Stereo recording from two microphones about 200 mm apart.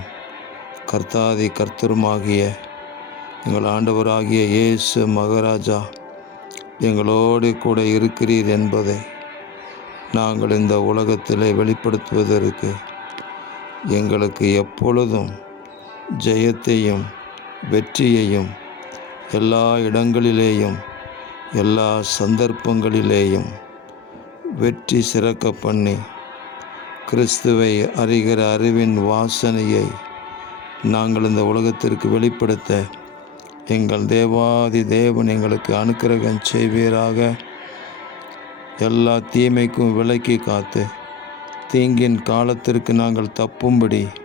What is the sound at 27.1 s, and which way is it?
A man's voice, 55° left (ahead or behind).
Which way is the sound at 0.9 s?
55° left (ahead or behind).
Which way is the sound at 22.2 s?
55° left (ahead or behind).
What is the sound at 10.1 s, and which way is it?
Speech, 55° left (ahead or behind).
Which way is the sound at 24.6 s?
55° left (ahead or behind).